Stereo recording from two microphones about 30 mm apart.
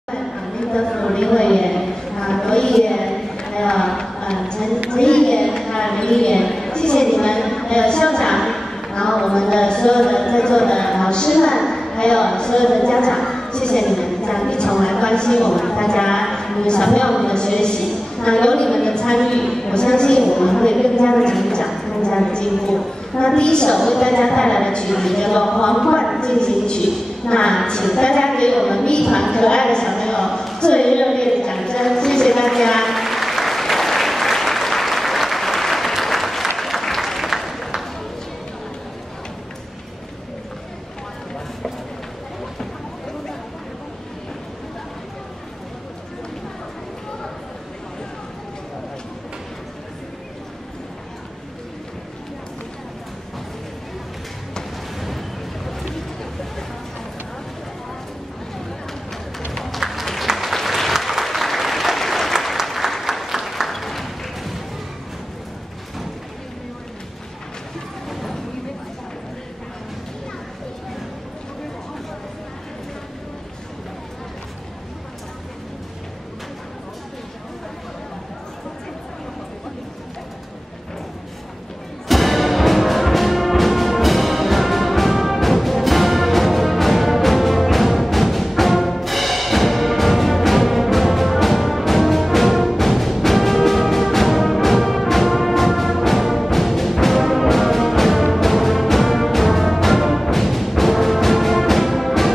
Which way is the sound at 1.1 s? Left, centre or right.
Left.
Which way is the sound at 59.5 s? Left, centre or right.
Centre.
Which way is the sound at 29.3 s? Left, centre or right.
Left.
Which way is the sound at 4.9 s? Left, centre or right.
Left.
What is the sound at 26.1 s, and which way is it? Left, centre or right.
A woman's voice, left.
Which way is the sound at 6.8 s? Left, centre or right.
Left.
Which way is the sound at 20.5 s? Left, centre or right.
Centre.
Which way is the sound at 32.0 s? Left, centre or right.
Left.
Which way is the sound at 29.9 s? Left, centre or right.
Left.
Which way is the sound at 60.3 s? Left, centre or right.
Centre.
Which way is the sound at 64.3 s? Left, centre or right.
Centre.